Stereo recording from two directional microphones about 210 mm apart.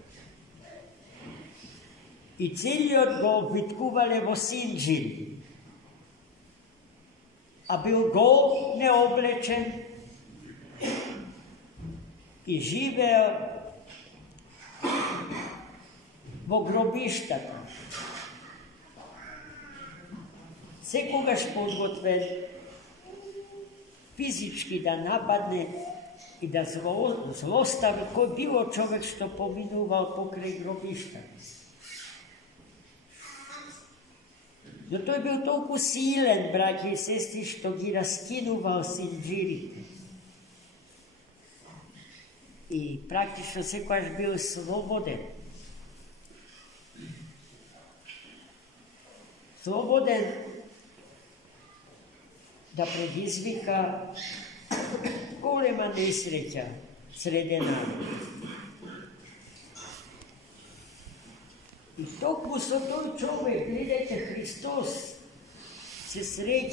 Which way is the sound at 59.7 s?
Centre (ahead or behind).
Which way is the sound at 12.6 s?
15° left (ahead or behind).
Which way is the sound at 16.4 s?
50° left (ahead or behind).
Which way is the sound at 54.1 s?
Centre (ahead or behind).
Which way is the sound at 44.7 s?
45° left (ahead or behind).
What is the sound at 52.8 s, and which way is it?
Speech, centre (ahead or behind).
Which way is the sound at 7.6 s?
50° left (ahead or behind).